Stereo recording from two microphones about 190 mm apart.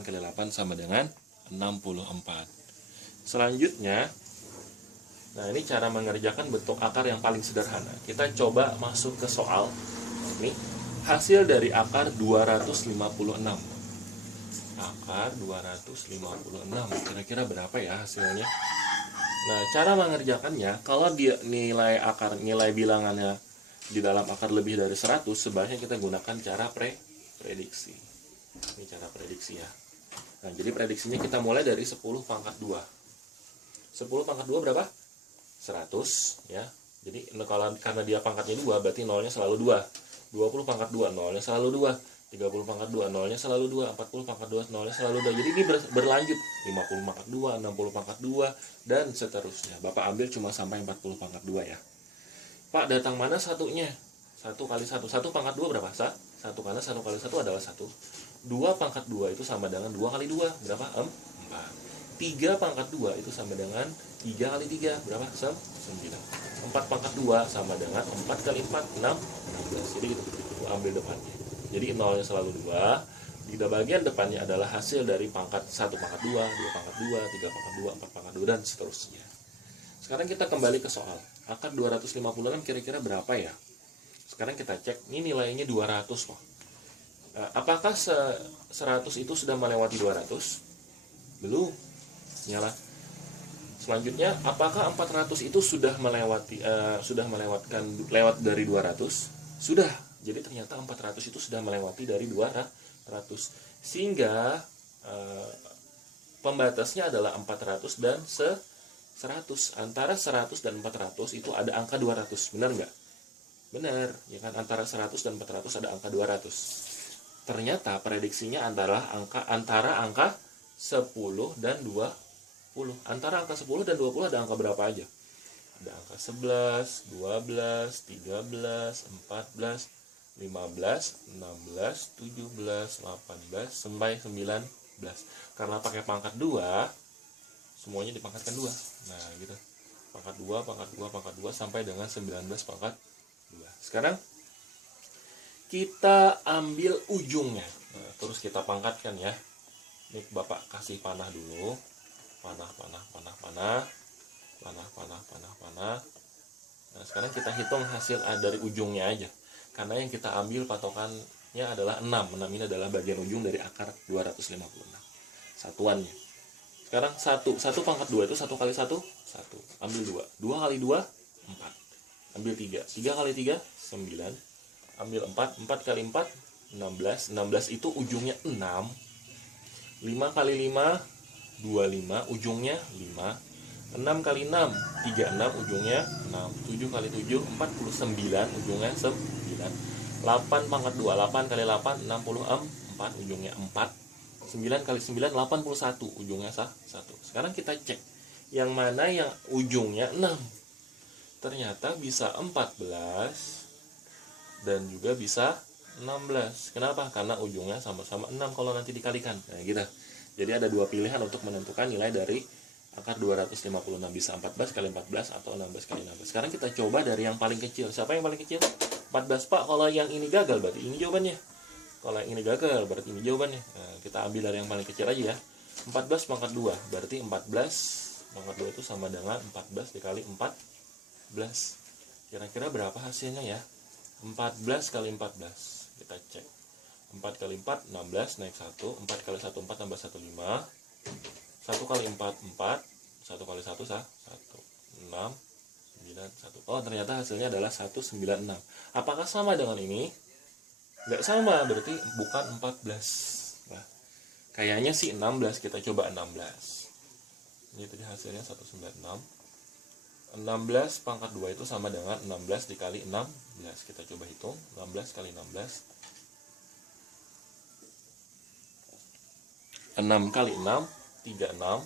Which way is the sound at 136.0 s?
40° right (ahead or behind).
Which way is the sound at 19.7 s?
40° right (ahead or behind).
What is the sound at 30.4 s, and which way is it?
Speech, 55° right (ahead or behind).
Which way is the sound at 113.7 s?
45° right (ahead or behind).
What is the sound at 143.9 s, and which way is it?
Speech, 45° right (ahead or behind).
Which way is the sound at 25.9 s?
55° right (ahead or behind).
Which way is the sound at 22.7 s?
45° right (ahead or behind).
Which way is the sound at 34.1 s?
50° right (ahead or behind).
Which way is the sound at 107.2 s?
45° right (ahead or behind).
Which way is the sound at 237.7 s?
40° right (ahead or behind).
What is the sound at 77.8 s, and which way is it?
Speech, 50° right (ahead or behind).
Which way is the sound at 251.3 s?
35° right (ahead or behind).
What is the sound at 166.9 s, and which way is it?
Speech, 40° right (ahead or behind).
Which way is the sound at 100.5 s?
45° right (ahead or behind).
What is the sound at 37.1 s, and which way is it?
Speech, 45° right (ahead or behind).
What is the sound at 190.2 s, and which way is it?
A man's voice, 35° right (ahead or behind).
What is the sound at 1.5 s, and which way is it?
A man's voice, 40° right (ahead or behind).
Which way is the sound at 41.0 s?
45° right (ahead or behind).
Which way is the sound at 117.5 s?
40° right (ahead or behind).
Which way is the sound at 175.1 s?
40° right (ahead or behind).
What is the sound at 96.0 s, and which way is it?
Speech, 40° right (ahead or behind).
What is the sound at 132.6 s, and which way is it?
Mantra, 35° right (ahead or behind).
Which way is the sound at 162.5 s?
45° right (ahead or behind).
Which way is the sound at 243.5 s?
35° right (ahead or behind).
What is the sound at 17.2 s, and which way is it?
Speech, 45° right (ahead or behind).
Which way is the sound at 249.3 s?
35° right (ahead or behind).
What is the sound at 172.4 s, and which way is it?
Speech, 35° right (ahead or behind).